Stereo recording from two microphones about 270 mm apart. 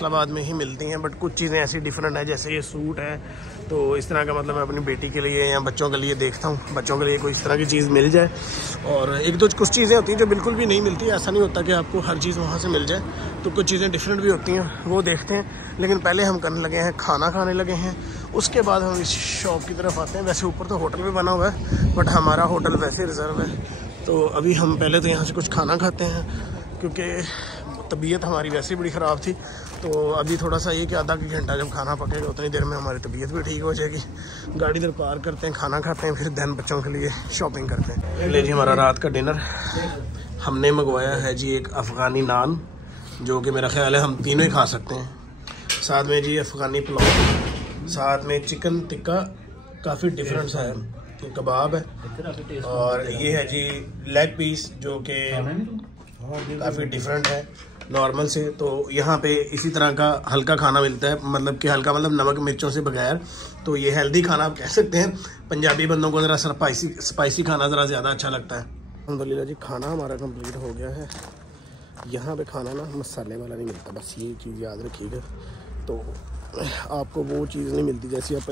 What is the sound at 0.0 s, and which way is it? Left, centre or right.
Speech, centre.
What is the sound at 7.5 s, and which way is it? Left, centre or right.
Speech, centre.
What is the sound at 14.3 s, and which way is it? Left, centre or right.
Speech, centre.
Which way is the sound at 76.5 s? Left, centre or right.
Centre.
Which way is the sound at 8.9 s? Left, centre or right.
Centre.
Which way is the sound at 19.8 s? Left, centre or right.
Centre.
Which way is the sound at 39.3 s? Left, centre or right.
Centre.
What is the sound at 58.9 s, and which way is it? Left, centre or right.
A man's voice, centre.